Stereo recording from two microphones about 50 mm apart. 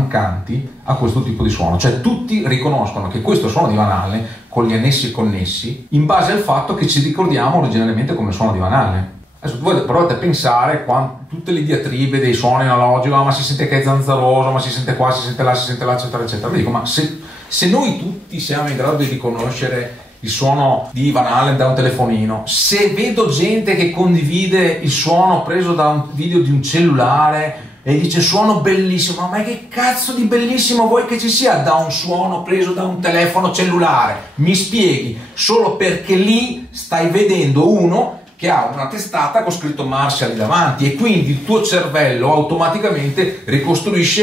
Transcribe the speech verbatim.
mancanti a questo tipo di suono, cioè tutti riconoscono che questo suono di Van Halen con gli annessi connessi in base al fatto che ci ricordiamo originariamente come suono di Van Halen. Adesso voi provate a pensare quando, tutte le diatribe dei suoni analogici, oh, ma si sente che è zanzaroso, ma si sente qua, si sente là, si sente là, eccetera eccetera. Vi dico, ma se, se noi tutti siamo in grado di riconoscere il suono di Van Halen da un telefonino, se vedo gente che condivide il suono preso da un video di un cellulare e dice suono bellissimo, ma che cazzo di bellissimo vuoi che ci sia da un suono preso da un telefono cellulare? Mi spieghi? Solo perché lì stai vedendo uno che ha una testata con scritto Marshall davanti e quindi il tuo cervello automaticamente ricostruisce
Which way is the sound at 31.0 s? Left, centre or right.
Centre.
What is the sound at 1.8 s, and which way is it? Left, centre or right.
Speech, right.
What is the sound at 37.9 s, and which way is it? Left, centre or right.
Speech, centre.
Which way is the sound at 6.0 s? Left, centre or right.
Right.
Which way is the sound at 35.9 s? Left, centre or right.
Centre.